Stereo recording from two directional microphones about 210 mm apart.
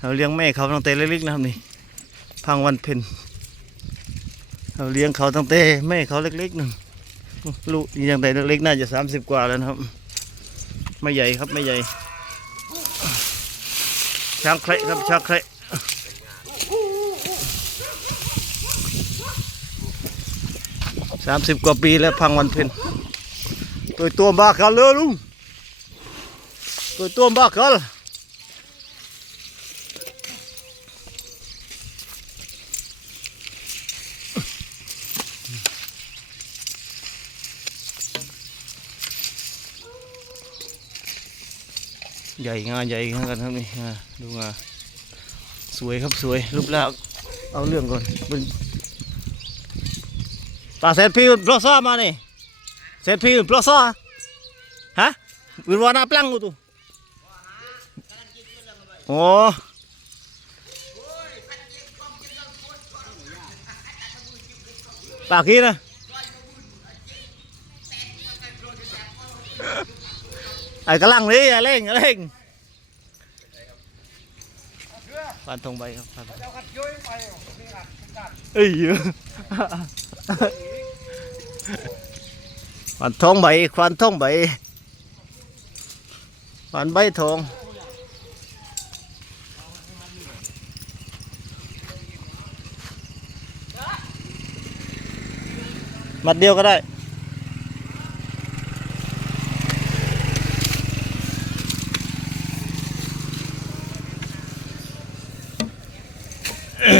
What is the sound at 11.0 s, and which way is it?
Speech, 15° right (ahead or behind).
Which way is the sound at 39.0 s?
40° left (ahead or behind).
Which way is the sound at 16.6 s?
35° right (ahead or behind).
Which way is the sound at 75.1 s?
5° right (ahead or behind).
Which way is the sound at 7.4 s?
10° right (ahead or behind).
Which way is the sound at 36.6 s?
35° left (ahead or behind).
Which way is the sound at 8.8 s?
15° right (ahead or behind).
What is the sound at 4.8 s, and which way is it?
Speech, centre (ahead or behind).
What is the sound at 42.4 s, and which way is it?
Speech, centre (ahead or behind).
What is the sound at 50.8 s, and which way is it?
A man's voice, 25° left (ahead or behind).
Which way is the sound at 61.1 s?
55° left (ahead or behind).